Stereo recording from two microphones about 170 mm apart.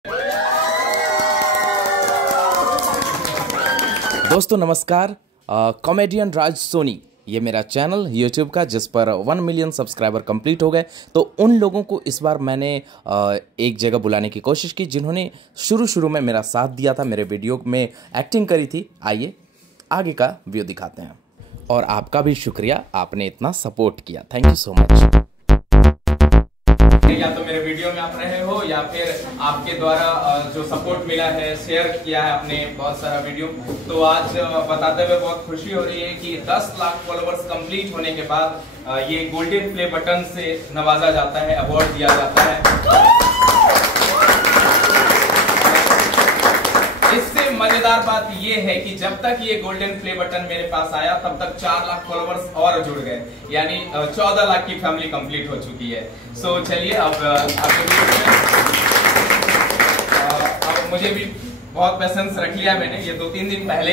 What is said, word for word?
दोस्तों नमस्कार, कॉमेडियन राज सोनी ये मेरा चैनल यूट्यूब का जिस पर वन मिलियन सब्सक्राइबर कंप्लीट हो गए। तो उन लोगों को इस बार मैंने एक जगह बुलाने की कोशिश की जिन्होंने शुरू शुरू में मेरा साथ दिया था, मेरे वीडियो में एक्टिंग करी थी। आइए आगे का व्यू दिखाते हैं। और आपका भी शुक्रिया, आपने इतना सपोर्ट किया, थैंक यू सो मच। या तो मेरे वीडियो में आप रहे हो या फिर आपके द्वारा जो सपोर्ट मिला है, शेयर किया है आपने बहुत सारा वीडियो, तो आज बताते हुए बहुत खुशी हो रही है कि दस लाख फॉलोवर्स कंप्लीट होने के बाद ये गोल्डन प्ले बटन से नवाजा जाता है, अवार्ड दिया जाता है। इससे मजेदार बात ये है कि जब तक ये गोल्डन प्ले बटन मेरे पास आया तब तक चार लाख फॉलोवर्स और जुड़ गए, यानी चौदह लाख की फैमिली कंप्लीट हो चुकी है। सो चलिए अब अब मुझे भी बहुत पेशेंस रख लिया मैंने, ये दो तीन दिन पहले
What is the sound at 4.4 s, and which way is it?
Speech, 35° right (ahead or behind).